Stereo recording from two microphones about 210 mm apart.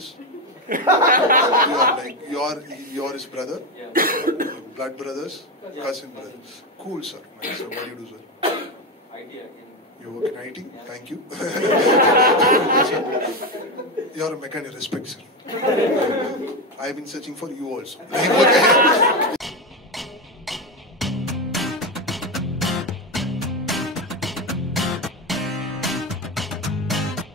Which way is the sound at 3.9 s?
45° right (ahead or behind).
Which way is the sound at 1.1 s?
45° right (ahead or behind).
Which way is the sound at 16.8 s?
Centre (ahead or behind).